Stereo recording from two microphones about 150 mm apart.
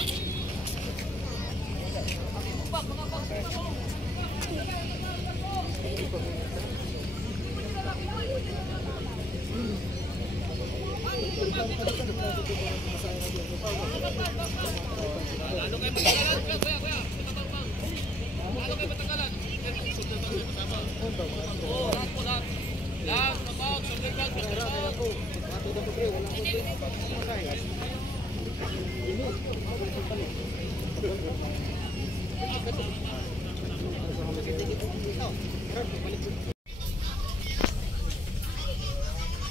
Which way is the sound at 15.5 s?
55° left (ahead or behind).